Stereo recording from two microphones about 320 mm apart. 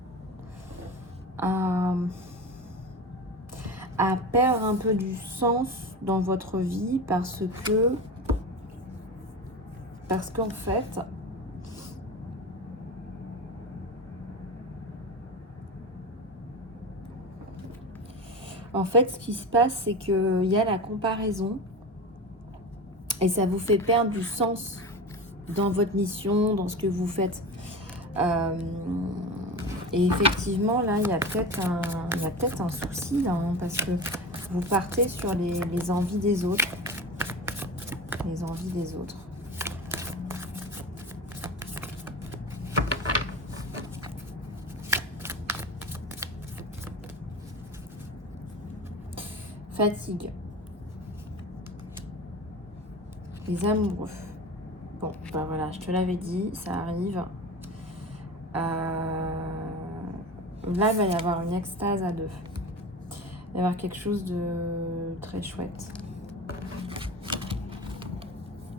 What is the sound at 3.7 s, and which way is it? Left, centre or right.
A woman's voice, centre.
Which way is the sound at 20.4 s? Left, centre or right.
Centre.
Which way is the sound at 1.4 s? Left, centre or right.
Centre.